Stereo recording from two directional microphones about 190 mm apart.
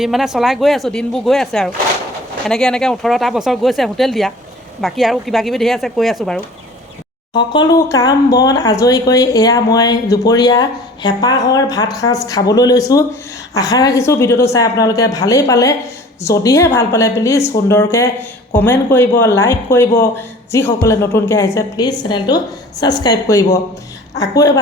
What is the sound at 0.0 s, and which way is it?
Speech, centre (ahead or behind).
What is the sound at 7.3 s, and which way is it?
Speech, 25° left (ahead or behind).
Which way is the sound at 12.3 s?
20° left (ahead or behind).